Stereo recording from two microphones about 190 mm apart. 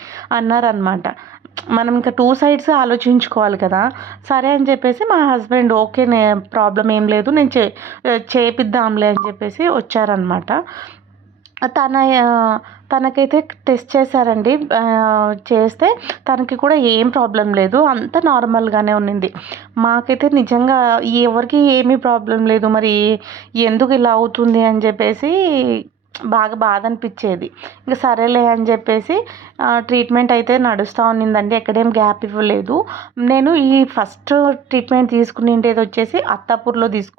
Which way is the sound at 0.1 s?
20° right (ahead or behind).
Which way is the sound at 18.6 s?
15° right (ahead or behind).